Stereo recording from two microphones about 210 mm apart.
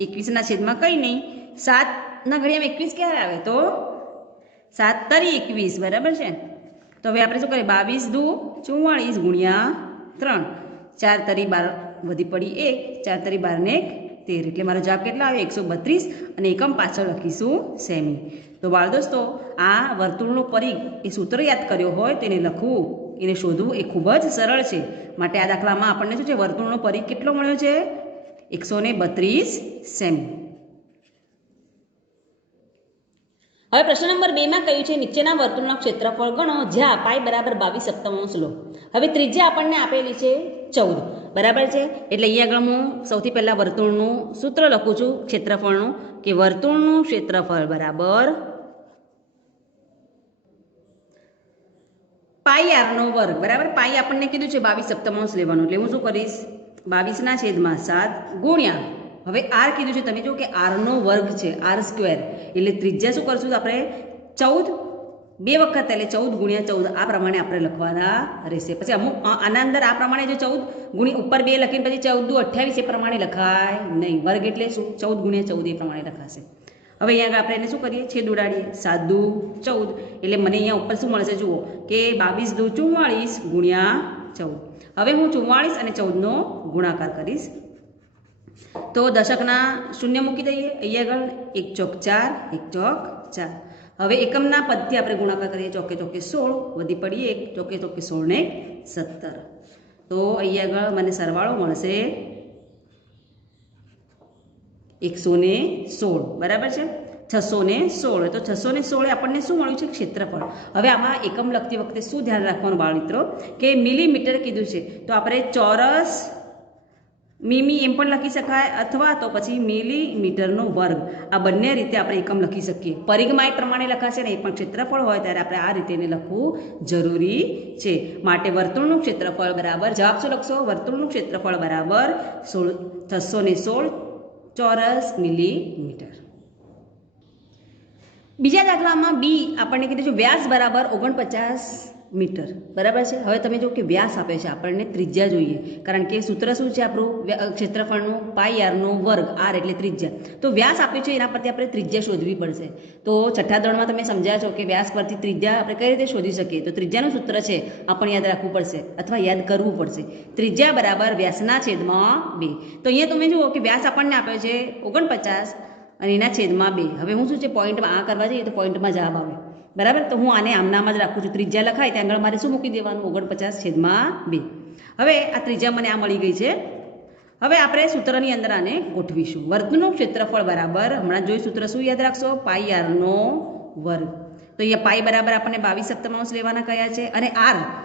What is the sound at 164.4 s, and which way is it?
A woman's voice, 40° right (ahead or behind).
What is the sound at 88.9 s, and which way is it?
A woman's voice, 45° right (ahead or behind).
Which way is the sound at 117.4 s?
50° right (ahead or behind).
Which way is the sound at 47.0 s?
55° right (ahead or behind).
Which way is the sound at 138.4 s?
40° right (ahead or behind).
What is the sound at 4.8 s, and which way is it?
Speech, 50° right (ahead or behind).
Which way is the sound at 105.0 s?
40° right (ahead or behind).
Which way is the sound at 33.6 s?
25° right (ahead or behind).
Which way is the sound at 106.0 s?
55° right (ahead or behind).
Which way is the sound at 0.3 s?
50° right (ahead or behind).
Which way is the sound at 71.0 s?
45° right (ahead or behind).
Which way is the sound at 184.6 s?
40° right (ahead or behind).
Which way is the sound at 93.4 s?
50° right (ahead or behind).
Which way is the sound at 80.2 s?
50° right (ahead or behind).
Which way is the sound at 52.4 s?
45° right (ahead or behind).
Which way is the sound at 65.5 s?
45° right (ahead or behind).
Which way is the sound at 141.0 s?
40° right (ahead or behind).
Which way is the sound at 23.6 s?
50° right (ahead or behind).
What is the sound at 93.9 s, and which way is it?
A woman's voice, 45° right (ahead or behind).